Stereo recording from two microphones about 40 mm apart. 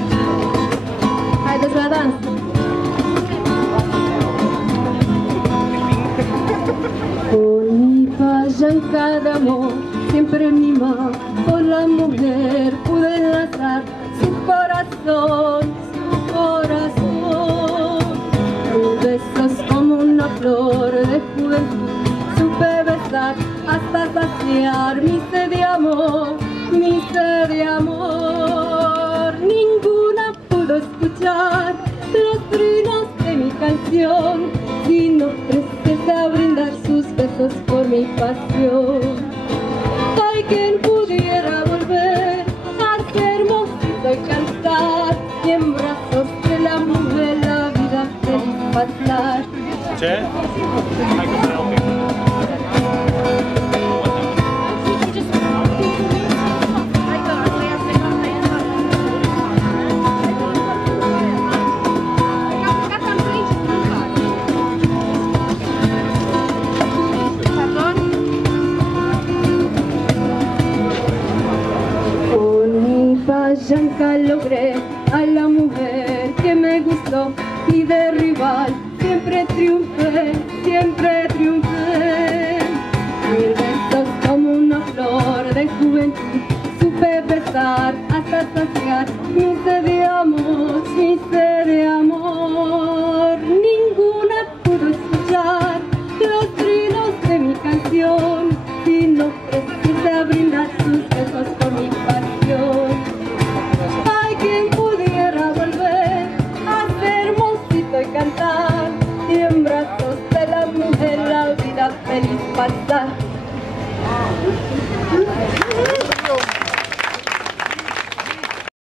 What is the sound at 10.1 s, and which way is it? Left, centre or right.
Music, centre.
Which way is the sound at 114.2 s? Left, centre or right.
Centre.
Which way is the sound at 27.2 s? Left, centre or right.
Centre.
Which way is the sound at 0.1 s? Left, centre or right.
Centre.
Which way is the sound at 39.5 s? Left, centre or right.
Left.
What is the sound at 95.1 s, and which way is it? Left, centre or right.
Music, centre.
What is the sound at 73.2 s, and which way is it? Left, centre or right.
Music, centre.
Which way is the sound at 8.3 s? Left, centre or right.
Centre.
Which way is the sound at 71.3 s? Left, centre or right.
Centre.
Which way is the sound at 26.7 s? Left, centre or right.
Centre.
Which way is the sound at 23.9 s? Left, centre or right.
Centre.